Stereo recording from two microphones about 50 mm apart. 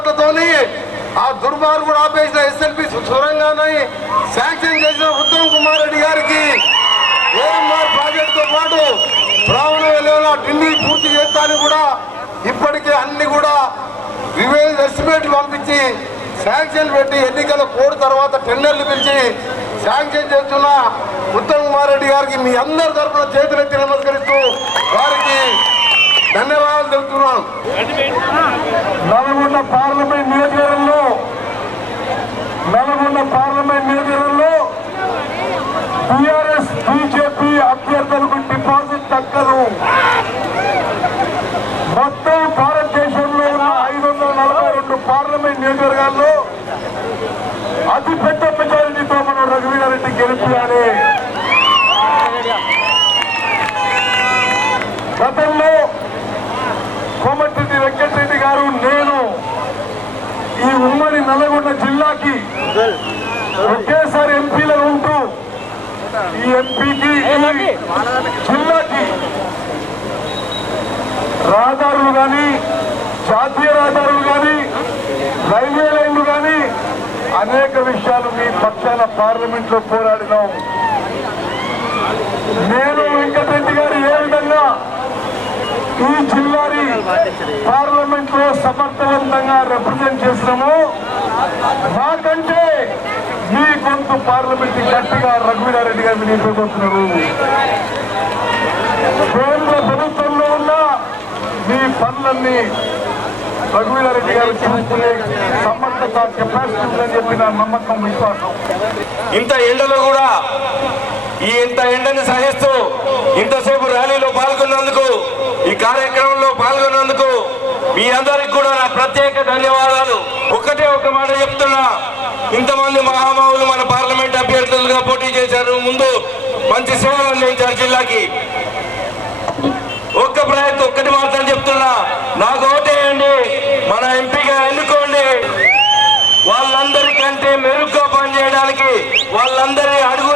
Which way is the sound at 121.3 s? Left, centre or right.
Left.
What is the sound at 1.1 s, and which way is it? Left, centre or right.
A man's voice, left.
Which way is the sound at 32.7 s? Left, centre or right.
Left.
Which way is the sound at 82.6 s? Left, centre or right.
Left.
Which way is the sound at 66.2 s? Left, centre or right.
Left.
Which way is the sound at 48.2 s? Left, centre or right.
Left.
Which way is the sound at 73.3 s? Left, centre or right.
Left.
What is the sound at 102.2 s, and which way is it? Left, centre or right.
A man's voice, left.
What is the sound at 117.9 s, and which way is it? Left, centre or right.
A man's voice, left.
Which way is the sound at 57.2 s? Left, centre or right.
Left.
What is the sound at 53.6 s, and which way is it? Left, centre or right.
Run, centre.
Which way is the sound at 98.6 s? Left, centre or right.
Left.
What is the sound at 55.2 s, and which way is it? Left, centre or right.
Run, left.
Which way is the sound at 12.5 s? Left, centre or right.
Left.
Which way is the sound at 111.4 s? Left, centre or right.
Left.